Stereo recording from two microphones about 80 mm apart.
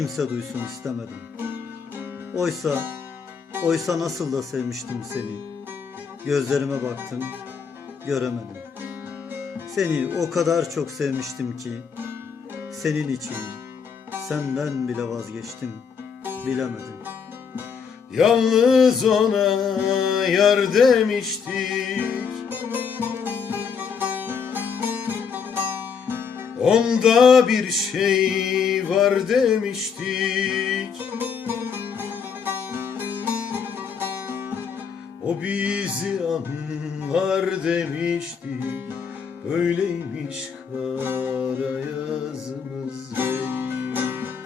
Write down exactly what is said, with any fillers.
Kimse duysun istemedim. Oysa, oysa nasıl da sevmiştim seni. Gözlerime baktım, göremedim. Seni o kadar çok sevmiştim ki, senin için senden bile vazgeçtim, bilemedim. Yalnız ona yar demiştik, onda bir şey var demiştik. O bizi anlar demiştik. Öyleymiş kara yazımız.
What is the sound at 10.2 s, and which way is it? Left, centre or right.
Music, centre.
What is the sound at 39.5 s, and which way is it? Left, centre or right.
Music, centre.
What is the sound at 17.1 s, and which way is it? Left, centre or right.
Music, right.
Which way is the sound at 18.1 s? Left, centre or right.
Centre.